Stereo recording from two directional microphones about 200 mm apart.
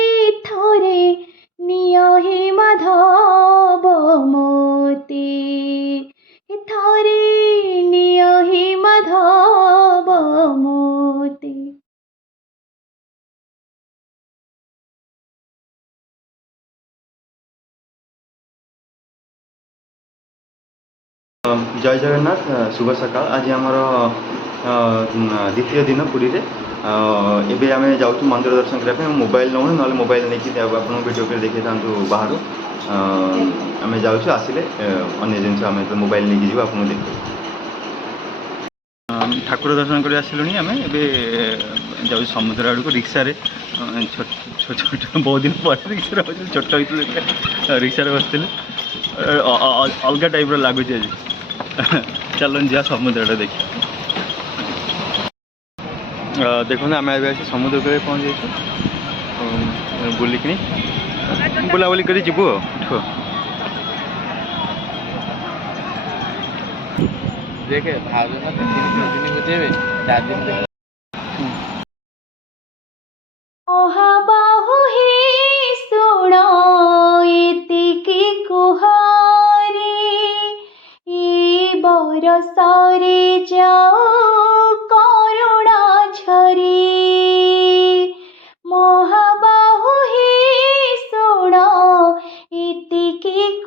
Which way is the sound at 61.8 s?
5° right (ahead or behind).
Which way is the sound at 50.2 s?
5° right (ahead or behind).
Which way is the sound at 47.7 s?
5° right (ahead or behind).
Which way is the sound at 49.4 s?
20° left (ahead or behind).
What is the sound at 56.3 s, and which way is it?
Speech, centre (ahead or behind).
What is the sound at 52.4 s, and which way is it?
Speech, 5° right (ahead or behind).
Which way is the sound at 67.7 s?
55° right (ahead or behind).